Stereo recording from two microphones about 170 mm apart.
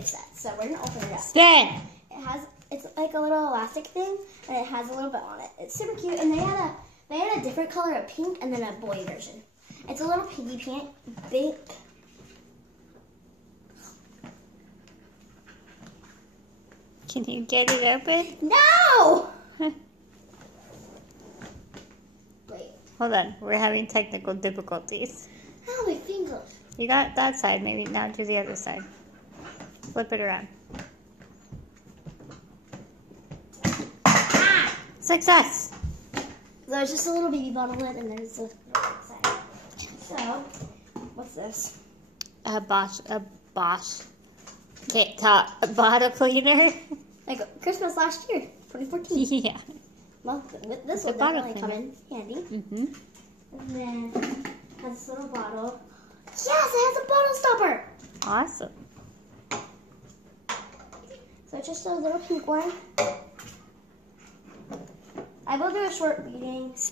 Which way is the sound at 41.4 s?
30° right (ahead or behind).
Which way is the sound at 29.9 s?
20° right (ahead or behind).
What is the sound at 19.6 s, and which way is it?
Speech, 25° right (ahead or behind).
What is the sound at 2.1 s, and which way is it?
A child's voice, 15° right (ahead or behind).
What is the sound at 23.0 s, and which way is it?
A woman's voice, 20° right (ahead or behind).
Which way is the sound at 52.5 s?
30° right (ahead or behind).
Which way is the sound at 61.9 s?
35° right (ahead or behind).